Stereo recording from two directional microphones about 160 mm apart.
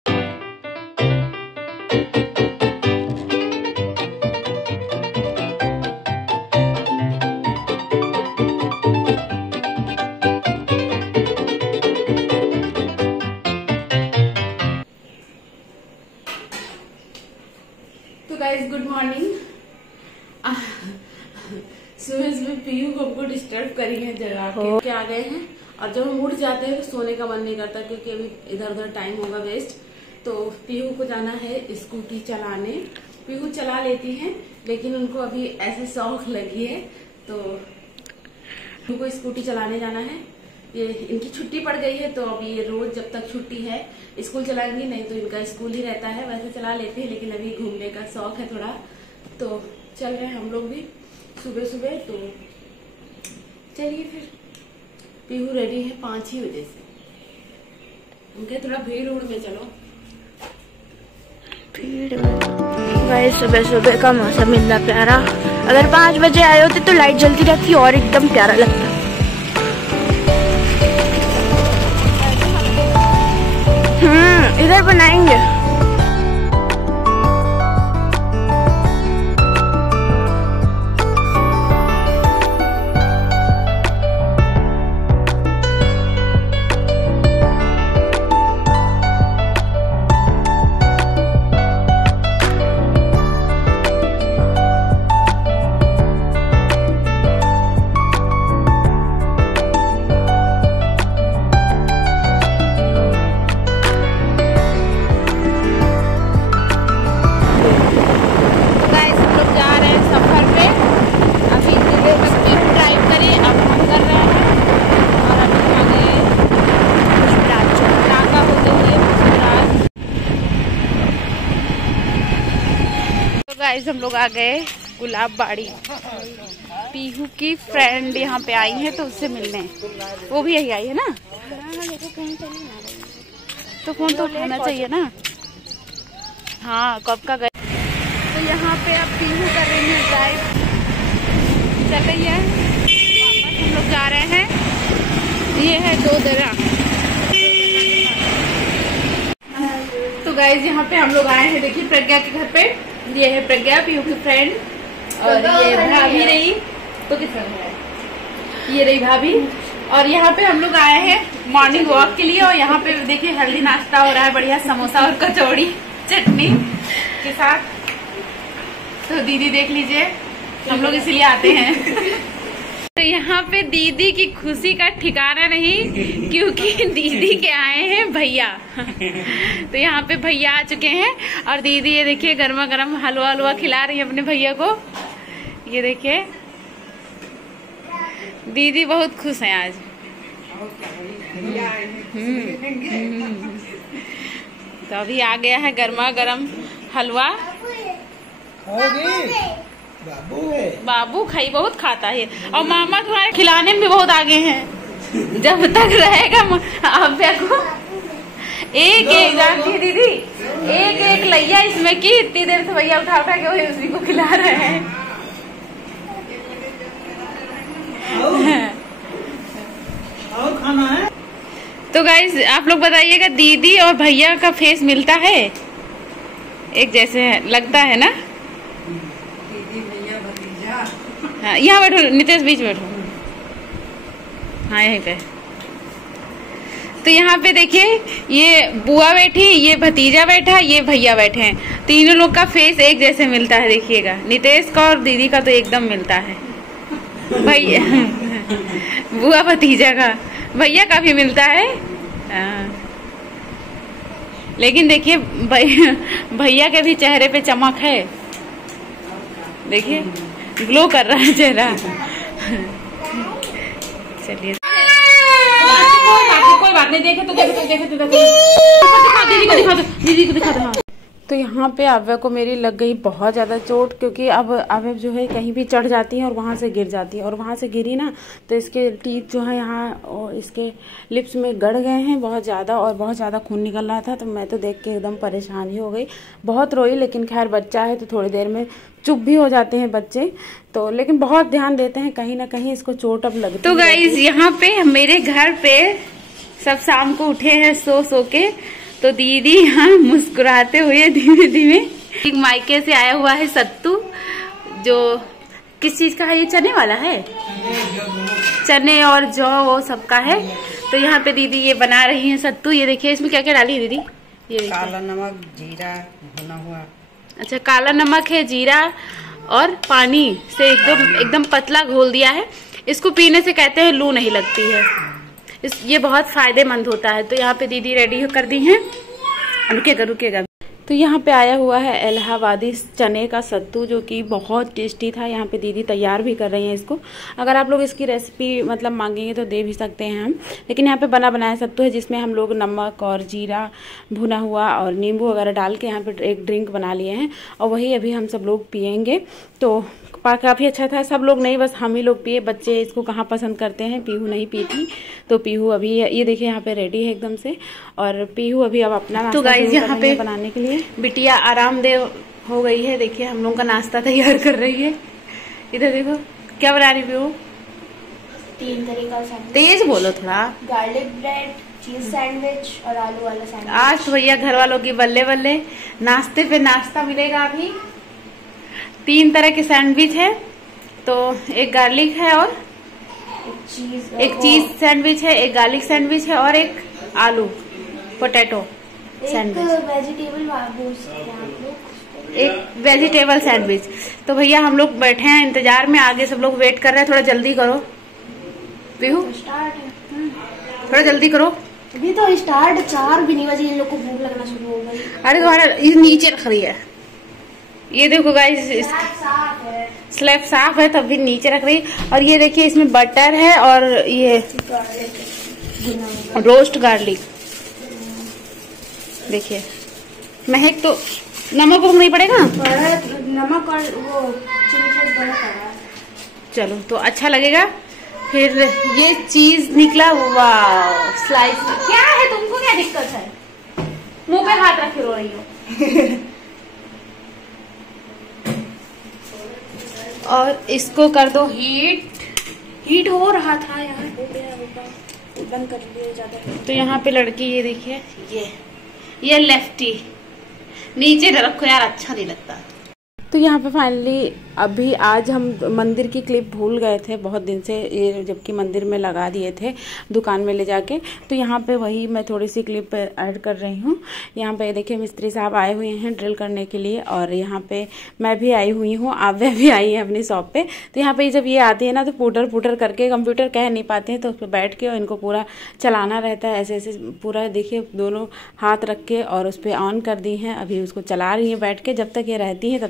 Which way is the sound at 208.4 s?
Centre (ahead or behind).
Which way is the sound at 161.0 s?
10° right (ahead or behind).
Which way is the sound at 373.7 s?
15° left (ahead or behind).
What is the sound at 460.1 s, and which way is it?
A woman's voice, 5° left (ahead or behind).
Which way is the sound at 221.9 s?
5° left (ahead or behind).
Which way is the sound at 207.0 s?
Centre (ahead or behind).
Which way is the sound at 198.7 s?
45° left (ahead or behind).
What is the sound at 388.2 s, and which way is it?
A woman's voice, 15° left (ahead or behind).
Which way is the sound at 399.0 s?
20° left (ahead or behind).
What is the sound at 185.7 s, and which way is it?
A woman's voice, 5° left (ahead or behind).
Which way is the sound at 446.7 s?
5° left (ahead or behind).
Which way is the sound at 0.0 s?
Centre (ahead or behind).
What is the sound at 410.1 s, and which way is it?
A woman's voice, 10° left (ahead or behind).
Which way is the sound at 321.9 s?
Centre (ahead or behind).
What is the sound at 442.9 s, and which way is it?
A woman's voice, 50° left (ahead or behind).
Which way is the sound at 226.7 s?
5° left (ahead or behind).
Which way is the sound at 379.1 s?
5° left (ahead or behind).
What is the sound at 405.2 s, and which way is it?
A woman's voice, 15° left (ahead or behind).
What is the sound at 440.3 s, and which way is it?
Speech, 10° left (ahead or behind).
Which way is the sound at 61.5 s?
5° left (ahead or behind).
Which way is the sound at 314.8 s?
10° left (ahead or behind).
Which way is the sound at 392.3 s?
20° left (ahead or behind).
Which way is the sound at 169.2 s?
5° right (ahead or behind).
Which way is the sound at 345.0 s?
Centre (ahead or behind).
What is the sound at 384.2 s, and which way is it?
A woman's voice, 15° left (ahead or behind).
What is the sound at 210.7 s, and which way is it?
A woman's voice, 10° left (ahead or behind).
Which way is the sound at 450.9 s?
Centre (ahead or behind).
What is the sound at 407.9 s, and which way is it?
A woman's voice, 10° left (ahead or behind).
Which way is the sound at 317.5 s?
Centre (ahead or behind).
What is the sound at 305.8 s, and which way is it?
A woman's voice, 15° left (ahead or behind).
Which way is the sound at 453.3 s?
15° left (ahead or behind).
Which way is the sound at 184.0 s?
5° left (ahead or behind).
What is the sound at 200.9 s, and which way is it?
A woman's voice, 5° left (ahead or behind).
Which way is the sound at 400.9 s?
15° left (ahead or behind).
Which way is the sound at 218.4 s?
Centre (ahead or behind).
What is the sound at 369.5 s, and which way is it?
A woman's voice, 20° left (ahead or behind).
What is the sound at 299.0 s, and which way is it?
A woman's voice, 10° left (ahead or behind).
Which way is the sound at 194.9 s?
Centre (ahead or behind).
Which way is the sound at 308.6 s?
10° left (ahead or behind).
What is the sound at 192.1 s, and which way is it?
A woman's voice, centre (ahead or behind).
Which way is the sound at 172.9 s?
10° left (ahead or behind).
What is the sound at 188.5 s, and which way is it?
A woman's voice, centre (ahead or behind).